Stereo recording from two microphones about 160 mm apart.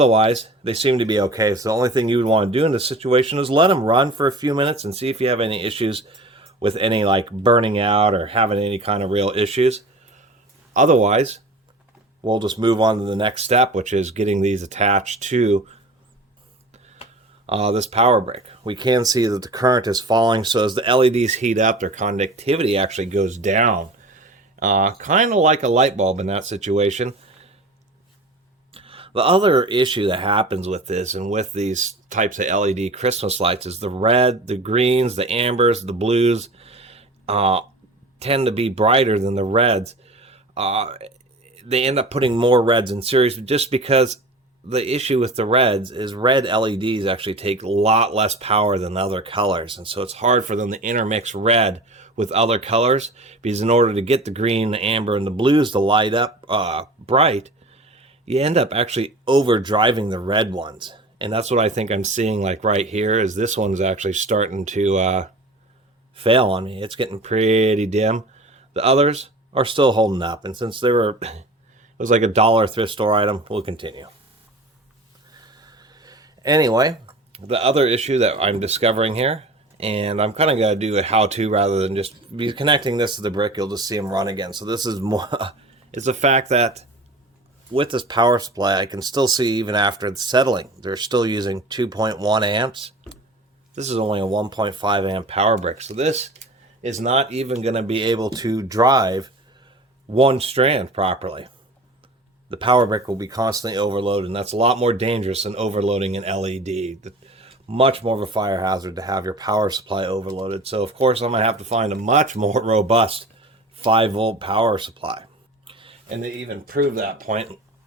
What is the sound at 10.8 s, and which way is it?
Speech, 50° right (ahead or behind).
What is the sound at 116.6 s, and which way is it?
Speech, 65° right (ahead or behind).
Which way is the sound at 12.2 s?
30° right (ahead or behind).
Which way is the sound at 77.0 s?
35° right (ahead or behind).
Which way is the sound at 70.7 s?
30° right (ahead or behind).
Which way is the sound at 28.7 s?
35° right (ahead or behind).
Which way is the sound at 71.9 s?
50° right (ahead or behind).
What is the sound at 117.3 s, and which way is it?
Speech, 40° right (ahead or behind).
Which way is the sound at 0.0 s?
40° right (ahead or behind).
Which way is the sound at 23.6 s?
55° right (ahead or behind).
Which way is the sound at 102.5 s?
30° right (ahead or behind).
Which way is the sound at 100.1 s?
35° right (ahead or behind).